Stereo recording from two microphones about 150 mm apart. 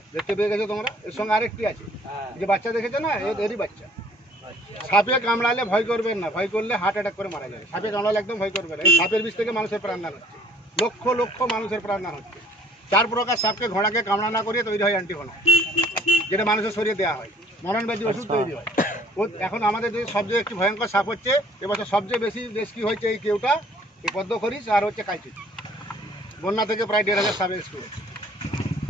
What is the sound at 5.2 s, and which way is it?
A man's voice, 5° left (ahead or behind).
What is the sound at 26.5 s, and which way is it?
A man's voice, 25° left (ahead or behind).